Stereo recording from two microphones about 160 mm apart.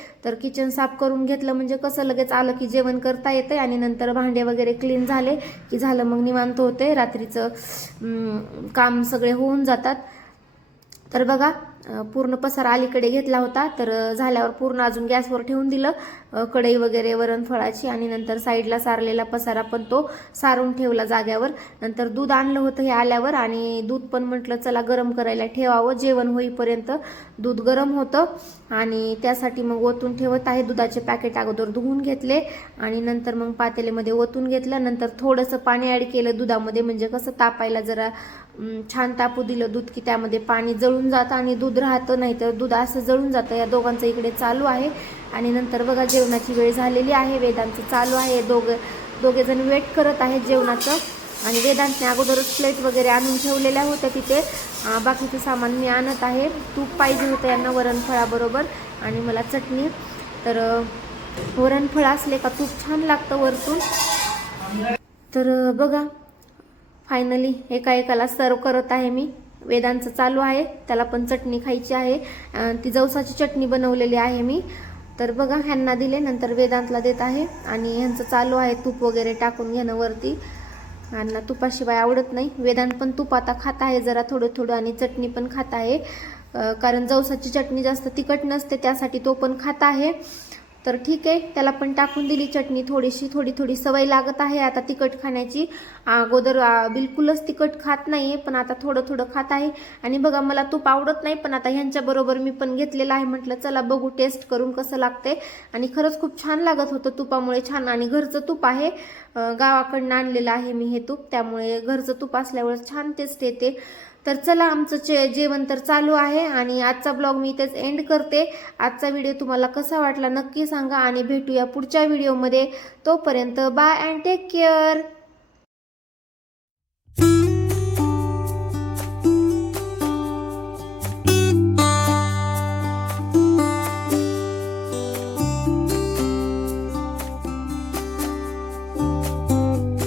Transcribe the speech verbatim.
तर किचन साफ करून घेतलं म्हणजे कसं लगेच आलं की जेवण करता येते आणि नंतर भांडे वगैरे क्लीन झाले की झालं, मग निवांत होते, रात्रीचं काम सगळे होऊन जातात. तर बघा पूर्ण पसारा अलीकडे घेतला होता, तर झाल्यावर पूर्ण अजून गॅसवर ठेवून दिलं कढई वगैरे वरणफळाची आणि नंतर साईडला सारलेला पसारा पण तो सारून ठेवला जाग्यावर. नंतर दूध आणलं होतं हे आल्यावर आणि दूध पण म्हटलं चला गरम करायला ठेवावं, जेवण होईपर्यंत दूध गरम होतं आणि त्यासाठी मग ओतून ठेवत आहे. दुधाचे पॅकेट अगोदर धुवून घेतले आणि नंतर मग पातेल्यामध्ये ओतून घेतलं. नंतर थोडंसं पाणी ॲड केलं दुधामध्ये, म्हणजे कसं तापायला जरा छान तापू दिलं दूध की त्यामध्ये पाणी जळून जातं आणि दूध राहतं, नाही तर दूध असं जळून जातं. या दोघांचं इकडे चालू आहे आणि नंतर बघा जेवणाची वेळ झालेली आहे. वेदांचं चालू आहे, दोघं दोघे जण वेट करत आहेत जेवणाचं आणि वेदांतने अगोदरच प्लेट वगैरे आणून ठेवलेल्या होत्या तिथे. बाकीचं सामान मी आणत आहे. तूप पाहिजे होतं यांना वरणफळाबरोबर आणि मला चटणी. तर वरणफळ असले का तूप छान लागतं वरतून. तर बघा फायनली एका एकाला सर्व करत आहे मी. वेदांचं चालू आहे, त्याला पण चटणी खायची आहे, ती जवसाची चटणी बनवलेली आहे मी. तर बघा ह्यांना दिले, नंतर वेदांतला देत आहे आणि ह्यांचं चालू आहे तूप वगैरे टाकून घेणं वरती. ह्यांना तुपाशिवाय आवडत नाही. वेदांत पण तूप आता खात आहे जरा थोडं थोडं आणि चटणी पण खात आहे, कारण जवसाची चटणी जास्त तिखट नसते त्यासाठी तो पण खात आहे. तर ठीक आहे, त्याला पण टाकून दिली चटणी. थोडीशी थोडी थोडी सवय लागत आहे आता तिखट खाण्याची. अगोदर बिलकुलच तिखट खात नाहीये, पण आता थोडं थोडं खात आहे. आणि बघा मला तूप आवडत नाही, पण आता ह्यांच्या बरोबर मी पण घेतलेलं आहे. म्हटलं चला बघू टेस्ट करून कसं लागते. आणि खरंच खूप छान लागत होतं तुपामुळे, छान. आणि घरचं तूप आहे, गावाकडनं आणलेलं आहे मी हे तूप, त्यामुळे घरचं तूप असल्यावर छान टेस्ट येते. तर चला आमचं चे जेवण तर चालू आहे आणि आजचा ब्लॉग मी इथेच एंड करते. आजचा व्हिडिओ तुम्हाला कसा वाटला नक्की सांगा आणि भेटूया पुढच्या व्हिडिओमध्ये. तोपर्यंत बाय अँड टेक केअर.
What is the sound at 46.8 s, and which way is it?
A woman's voice, 15° right (ahead or behind).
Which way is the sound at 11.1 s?
20° right (ahead or behind).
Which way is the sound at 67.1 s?
15° right (ahead or behind).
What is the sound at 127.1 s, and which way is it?
Music, centre (ahead or behind).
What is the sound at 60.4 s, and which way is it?
A woman's voice, 10° right (ahead or behind).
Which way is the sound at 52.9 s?
15° right (ahead or behind).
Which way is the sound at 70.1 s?
15° right (ahead or behind).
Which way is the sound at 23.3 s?
15° right (ahead or behind).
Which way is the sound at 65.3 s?
15° right (ahead or behind).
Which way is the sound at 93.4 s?
15° right (ahead or behind).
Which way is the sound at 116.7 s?
20° right (ahead or behind).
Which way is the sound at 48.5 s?
15° right (ahead or behind).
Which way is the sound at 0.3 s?
15° right (ahead or behind).